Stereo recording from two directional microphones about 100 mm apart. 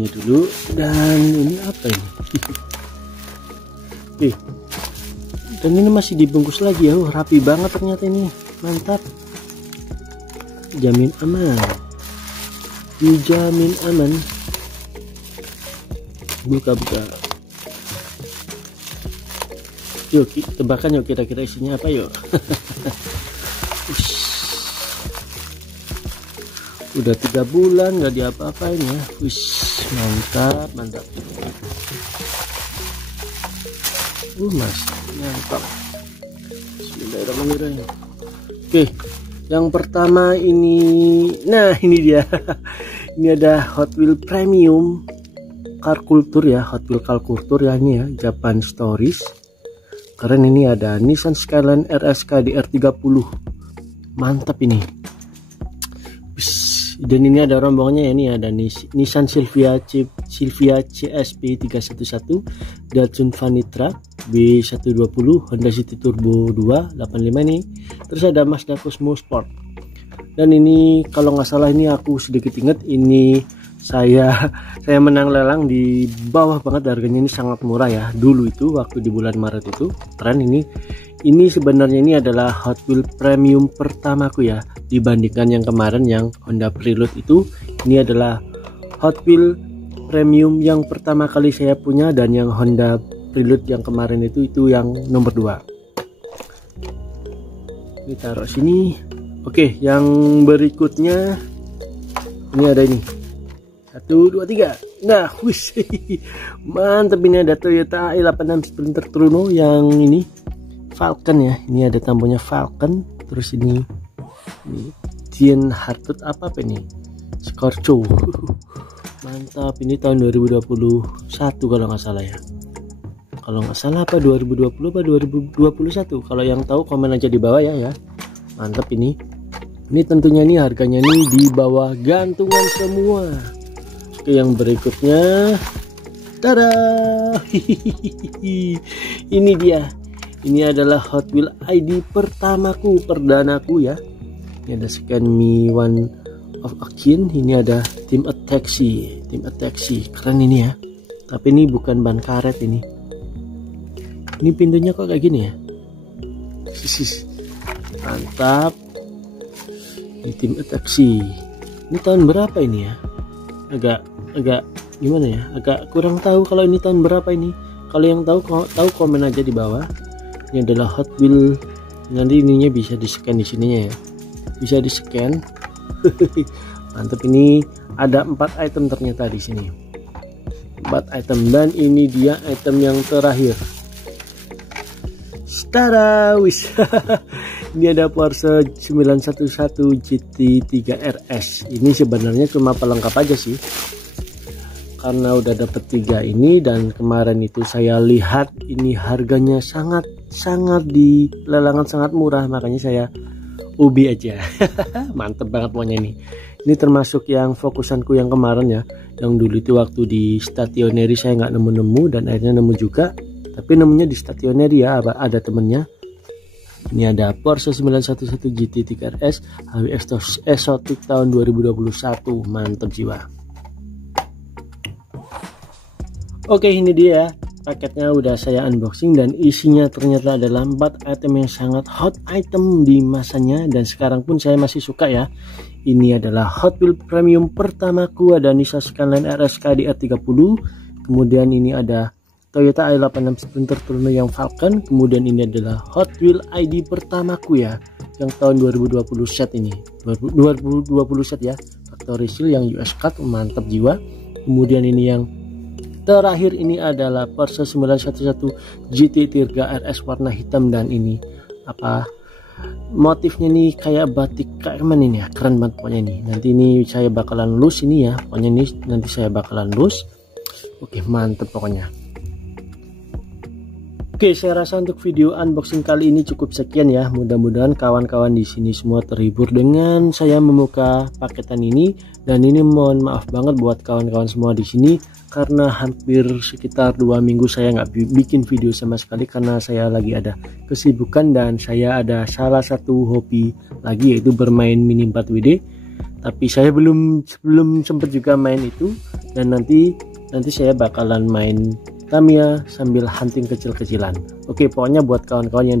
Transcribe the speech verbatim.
ini dulu. Dan ini apa ini? Ih, dan ini masih dibungkus lagi ya. Oh, rapi banget ternyata ini, mantap, jamin aman, dijamin aman. Buka-buka. Yuk tebakan yuk, kira-kira isinya apa yuk. Udah tiga bulan nggak diapa-apain ya. Wish, mantap mantap. Uh mas, mantap. Bismillahirrahmanirrahim. Oke, yang pertama ini, nah ini dia. Ini ada Hot Wheels Premium Car Culture ya, Hot Wheels Car Culture ya, ini ya, Japan Stories. Keren ini, ada Nissan Skyline R S K D R tiga puluh. Mantap ini. Dan ini ada rombongannya ya, ini ada Nissan Silvia C, Silvia C S P tiga satu satu, Datsun Vanitra B seratus dua puluh, Honda City Turbo dua delapan lima ini. Terus ada Mazda Cosmo Sport. Dan ini kalau nggak salah ini aku sedikit ingat, ini saya saya menang lelang di bawah banget harganya, ini sangat murah ya. Dulu itu waktu di bulan Maret itu keren ini. Ini sebenarnya ini adalah Hot Wheels Premium pertamaku ya, dibandingkan yang kemarin yang Honda Prelude itu. Ini adalah Hot Wheels Premium yang pertama kali saya punya, dan yang Honda Prelude yang kemarin itu itu yang nomor dua. Ini taruh sini. Oke, yang berikutnya ini ada ini. Satu, dua, tiga. Nah, wis, mantap, ini ada Toyota A E delapan enam Sprinter Truno yang ini Falcon ya. Ini ada tambohnya Falcon. Terus ini ini Jean Hartut apa apa ini? Scorcho. Mantap, ini tahun dua ribu dua puluh satu kalau nggak salah ya. Kalau nggak salah apa dua ribu dua puluh apa dua ribu dua puluh satu. Kalau yang tahu komen aja di bawah ya ya. Mantap ini. Ini tentunya nih harganya nih di bawah gantungan semua. Oke, yang berikutnya, tada, ini dia. Ini adalah Hot Wheels I D pertamaku, perdanaku ya. Ini ada Scan Me One of Akin. Ini ada Team Attaxi, Team Attaxi, keren ini ya. Tapi ini bukan ban karet ini. Ini pintunya kok kayak gini ya. Mantap. Ini Team Attaxi. Ini tahun berapa ini ya? Agak agak gimana ya? Agak kurang tahu kalau ini tahun berapa ini. Kalau yang tahu tahu komen aja di bawah. Ini adalah Hot Wheels. Nanti ininya bisa di scan di sininya ya. Bisa di scan. Mantap, ini ada empat item ternyata di sini. Empat item, dan ini dia item yang terakhir. Tada, wis. Ini ada Porsche sembilan satu satu G T tiga R S. Ini sebenarnya cuma pelengkap aja sih, karena udah dapet tiga ini, dan kemarin itu saya lihat ini harganya sangat sangat di lelangan sangat murah, makanya saya ubi aja. Mantep banget pokoknya ini. Ini termasuk yang fokusanku yang kemarin ya, yang dulu itu waktu di Stationery saya nggak nemu-nemu, dan akhirnya nemu juga, tapi nemunya di Stationery ya, ada temennya. Ini ada Porsche sembilan satu satu G T tiga R S H W Exotic tahun dua ribu dua puluh satu. Mantap jiwa. Oke, ini dia paketnya, udah saya unboxing, dan isinya ternyata adalah empat item yang sangat hot item di masanya, dan sekarang pun saya masih suka ya. Ini adalah Hot Wheels premium pertamaku, ada Nissan Skyline R S K D R tiga puluh, kemudian ini ada Toyota i delapan enam Sprinter Turbo yang Falcon, kemudian ini adalah Hot Wheels I D pertamaku ya, yang tahun dua ribu dua puluh set ini, dua ribu dua puluh set ya, factory seal yang U S cut, mantap jiwa. Kemudian ini yang terakhir, ini adalah Porsche sembilan satu satu G T tiga R S warna hitam, dan ini apa motifnya nih kayak batik kayak mana ini ya, keren banget pokoknya ini. Nanti ini saya bakalan lus ini ya, pokoknya ini nanti saya bakalan lus. Oke, mantep pokoknya. Oke, saya rasa untuk video unboxing kali ini cukup sekian ya. Mudah-mudahan kawan-kawan di sini semua terhibur dengan saya membuka paketan ini, dan ini mohon maaf banget buat kawan-kawan semua di sini, karena hampir sekitar dua minggu saya nggak bikin video sama sekali, karena saya lagi ada kesibukan, dan saya ada salah satu hobi lagi, yaitu bermain Mini empat W D. Tapi saya belum belum sempat juga main itu, dan nanti nanti saya bakalan main Tamiya sambil hunting kecil-kecilan. Oke, pokoknya buat kawan-kawan yang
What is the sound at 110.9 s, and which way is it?
Speech, 45° left (ahead or behind).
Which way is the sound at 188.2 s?
30° left (ahead or behind).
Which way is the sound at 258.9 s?
45° left (ahead or behind).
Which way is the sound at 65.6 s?
80° left.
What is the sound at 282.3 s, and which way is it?
Speech, 40° left (ahead or behind).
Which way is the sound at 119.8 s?
90° left.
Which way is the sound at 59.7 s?
75° left (ahead or behind).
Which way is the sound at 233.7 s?
75° left (ahead or behind).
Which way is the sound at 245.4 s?
60° left (ahead or behind).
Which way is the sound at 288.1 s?
40° left (ahead or behind).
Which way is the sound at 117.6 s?
40° left (ahead or behind).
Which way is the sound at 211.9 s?
30° left (ahead or behind).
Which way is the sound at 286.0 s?
5° left (ahead or behind).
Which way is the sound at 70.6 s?
55° left (ahead or behind).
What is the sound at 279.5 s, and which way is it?
Speech, 75° left (ahead or behind).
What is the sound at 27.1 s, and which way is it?
Speech, 25° left (ahead or behind).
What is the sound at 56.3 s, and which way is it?
Music, 85° left.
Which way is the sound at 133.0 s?
50° left (ahead or behind).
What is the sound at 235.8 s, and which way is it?
Speech, 35° left (ahead or behind).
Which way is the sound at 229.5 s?
65° left (ahead or behind).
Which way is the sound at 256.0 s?
45° left (ahead or behind).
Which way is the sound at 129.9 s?
35° left (ahead or behind).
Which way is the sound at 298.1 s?
20° left (ahead or behind).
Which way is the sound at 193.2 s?
40° left (ahead or behind).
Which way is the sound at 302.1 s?
40° left (ahead or behind).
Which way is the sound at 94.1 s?
35° left (ahead or behind).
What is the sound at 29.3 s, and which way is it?
Speech, 85° left.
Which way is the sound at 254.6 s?
65° left (ahead or behind).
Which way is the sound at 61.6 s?
85° left.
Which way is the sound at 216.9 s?
45° left (ahead or behind).